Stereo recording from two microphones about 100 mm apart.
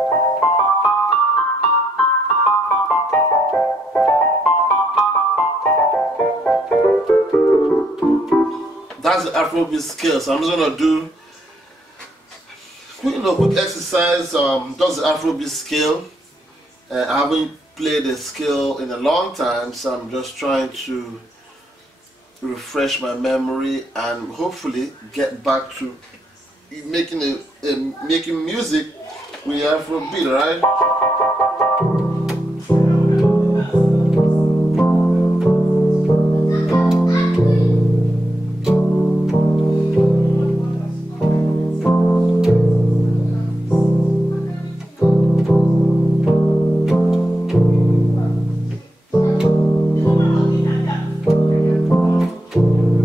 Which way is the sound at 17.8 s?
Centre (ahead or behind).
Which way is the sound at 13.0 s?
Centre (ahead or behind).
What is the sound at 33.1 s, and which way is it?
Music, centre (ahead or behind).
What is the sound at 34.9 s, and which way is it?
Music, 15° left (ahead or behind).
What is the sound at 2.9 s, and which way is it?
Music, centre (ahead or behind).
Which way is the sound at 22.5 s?
Centre (ahead or behind).